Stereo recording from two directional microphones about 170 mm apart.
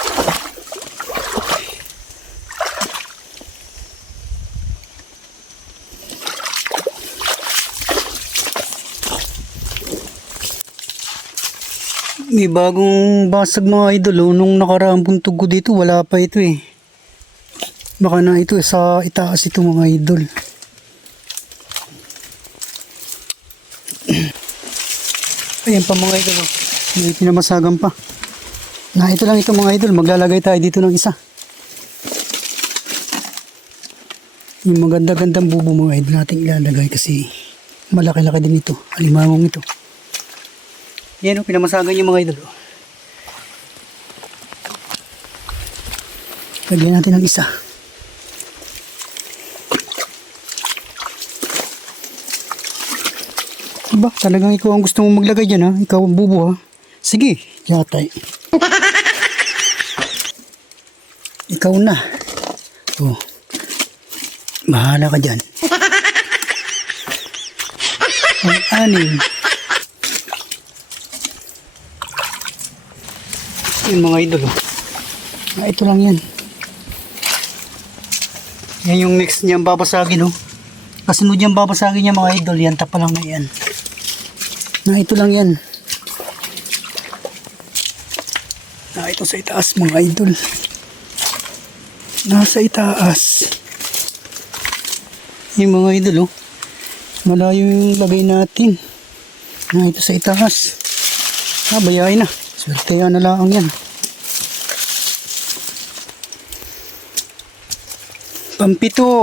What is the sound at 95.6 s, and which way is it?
Speech, centre (ahead or behind).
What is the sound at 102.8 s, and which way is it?
Speech, 30° right (ahead or behind).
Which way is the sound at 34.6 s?
25° right (ahead or behind).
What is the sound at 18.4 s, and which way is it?
Speech, 25° right (ahead or behind).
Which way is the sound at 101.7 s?
20° right (ahead or behind).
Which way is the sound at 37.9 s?
30° right (ahead or behind).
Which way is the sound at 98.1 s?
50° right (ahead or behind).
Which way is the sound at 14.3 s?
5° right (ahead or behind).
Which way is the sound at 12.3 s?
Centre (ahead or behind).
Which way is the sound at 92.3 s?
10° left (ahead or behind).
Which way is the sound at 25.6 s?
5° left (ahead or behind).